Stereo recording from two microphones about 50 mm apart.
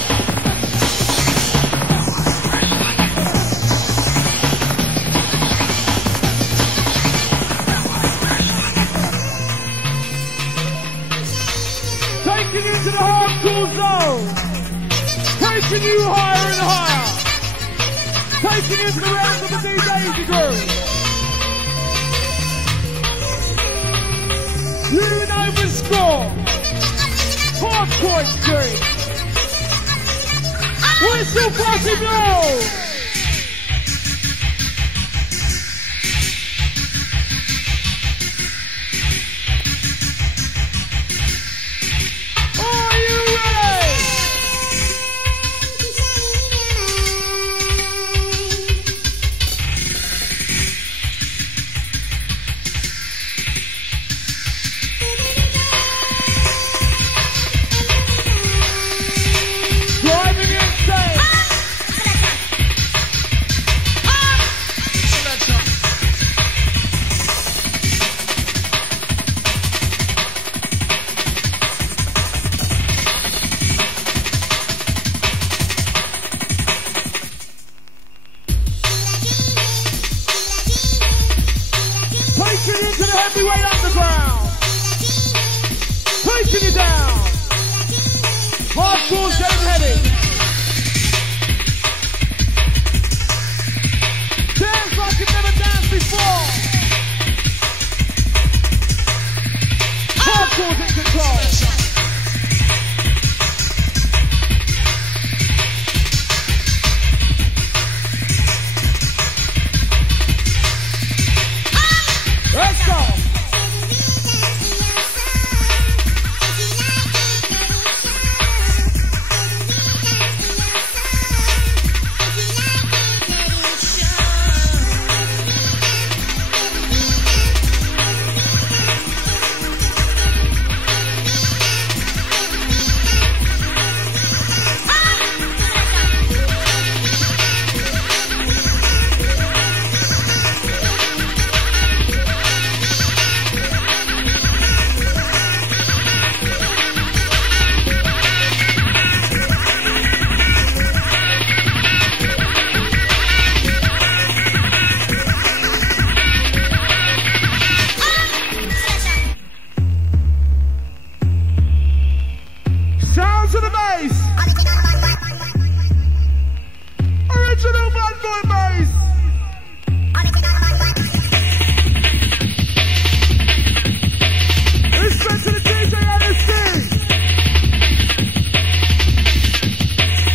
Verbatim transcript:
Taking you to the hardcore zone. Taking you higher and higher. Taking you to the realms of the D J's groove. You know the score. Hardcore Street. Whistle party blow.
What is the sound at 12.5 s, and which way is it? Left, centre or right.
Music, left.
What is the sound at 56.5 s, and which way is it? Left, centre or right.
Music, left.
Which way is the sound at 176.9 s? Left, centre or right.
Left.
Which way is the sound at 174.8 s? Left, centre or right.
Left.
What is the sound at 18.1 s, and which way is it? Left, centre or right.
Music, left.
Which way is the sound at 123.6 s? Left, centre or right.
Left.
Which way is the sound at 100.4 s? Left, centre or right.
Left.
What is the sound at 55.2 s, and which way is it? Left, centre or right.
Music, left.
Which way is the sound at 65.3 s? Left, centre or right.
Left.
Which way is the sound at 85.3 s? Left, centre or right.
Left.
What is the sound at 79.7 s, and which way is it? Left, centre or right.
Music, centre.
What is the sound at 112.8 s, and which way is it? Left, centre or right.
Music, left.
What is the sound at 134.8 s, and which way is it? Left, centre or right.
Music, left.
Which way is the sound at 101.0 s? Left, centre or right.
Centre.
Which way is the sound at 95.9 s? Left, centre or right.
Centre.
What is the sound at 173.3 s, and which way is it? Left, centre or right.
Music, left.